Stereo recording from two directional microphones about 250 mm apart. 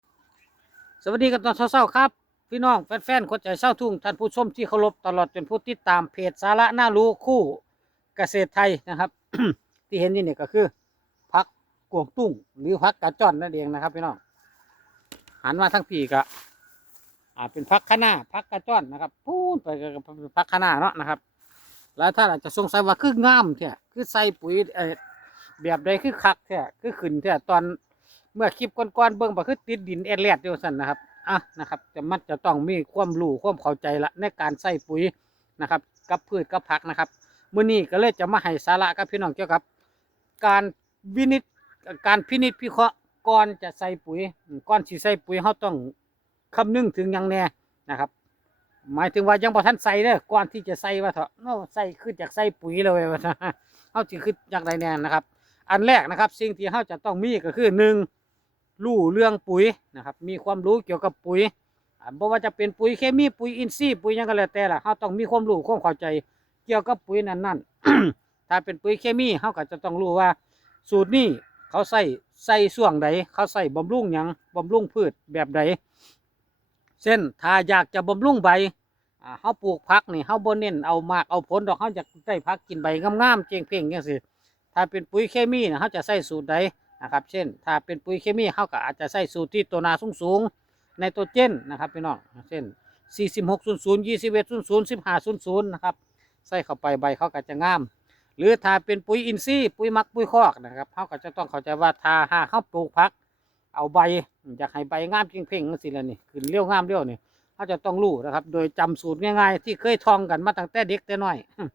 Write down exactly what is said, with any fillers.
สวัสดีกันตอนเช้าๆครับพี่น้องแฟนๆคนใจเศร้าทุ่งท่านผู้ชมที่เคารพตลอดจนผู้ติดตามเพจสาระน่ารู้คู่เกษตรไทยนะครับ ที่เห็นนี่เนี่ยก็คือผักกวางตุ้งหรือผักกระจ้อนนั่นเองนะครับพี่น้องหันมาทั้งปีก็อ่าเป็นผักคะน้าผักกระจ้อนนะครับพูดไปก็เป็นผักคะน้าเนาะนะครับแล้วถ้าอาจจะสงสัยว่าคืองามแท้คือใส่ปุ๋ยแบบใดคือคักแท้คือขึ้นแท้ตอนเมื่อคลิปก่อนๆเบิ่งบ่คือติดดินแอดแลดเดียวสั่นนะครับอ่ะนะครับจะมันจะต้องมีความรู้ความเข้าใจละในการใส่ปุ๋ยนะครับกับพืชกับผักนะครับมื้อนี้ก็เลยจะมาให้สาระกับพี่น้องเกี่ยวกับการวินิจการพินิจพิเคราะห์ก่อนจะใส่ปุ๋ยก่อนสิใส่ปุ๋ยเฮาต้องคำนึงถึงอย่างแน่นะครับหมายถึงว่ายังบ่ทันใส่เด้อก่อนที่จะใส่ว่าเถอะเนาะใส่คือจากใส่ปุ๋ยเลยว่าเฮาสิคือจังไดแน่นะครับอันแรกนะครับสิ่งที่เฮาจะต้องมีก็คือหนึ่งรู้เรื่องปุ๋ยนะครับมีความรู้เกี่ยวกับปุ๋ยบ่ว่าจะเป็นปุ๋ยเคมีปุ๋ยอินทรีย์ปุ๋ยยังก็แล้วแต่ล่ะเฮาต้องมีความรู้ความเข้าใจเกี่ยวกับปุ๋ยนั้นๆ ถ้าเป็นปุ๋ยเคมีเฮาก็จะต้องรู้ว่าสูตรนี้เขาใส่ใส่ช่วงใดเขาใส่บำรุงหยังบำรุงพืชแบบใดเช่นถ้าอยากจะบำรุงใบอ่าเฮาปลูกผักนี่เฮาบ่เน้นเอามากเอาผลดอกเฮาอยากได้ผักกินใบงามๆเจ๋งๆจังซี่ถ้าเป็นปุ๋ยเคมีนะเฮาจะใส่สูตรใดนะครับเช่นถ้าเป็นปุ๋ยเคมีเขาก็อาจจะใส่สูตรที่ตัวนาสูงสูงไนโตรเจนนะครับพี่น้องเช่นสี่สิบหก ศูนย์ ศูนย์ ยี่สิบเอ็ด ศูนย์ ศูนย์ สิบห้า ศูนย์ ศูนย์นะครับใส่เข้าไปใบเขาก็จะงามหรือถ้าเป็นปุ๋ยอินทรีย์ปุ๋ยมักปุ๋ยคอกนะครับเขาก็จะต้องเข้าใจว่าถ้าหาเขาปลูกผักเอาใบอยากให้ใบงามจริงเพ่งนั่นสิละนี่ขึ้นเลี้ยวงามเลี้ยวนี่เขาจะต้องรู้นะครับโดยจำสูตรง่ายๆที่เคยท่องกันมาตั้งแต่เด็กแต่น้อย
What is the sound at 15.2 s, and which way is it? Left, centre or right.
Speech, centre.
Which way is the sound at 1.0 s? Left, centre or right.
Centre.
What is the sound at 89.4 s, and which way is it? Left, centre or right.
Speech, centre.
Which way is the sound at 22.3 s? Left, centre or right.
Centre.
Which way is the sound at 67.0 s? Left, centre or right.
Centre.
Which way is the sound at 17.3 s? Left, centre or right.
Left.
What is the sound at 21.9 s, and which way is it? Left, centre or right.
Speech, centre.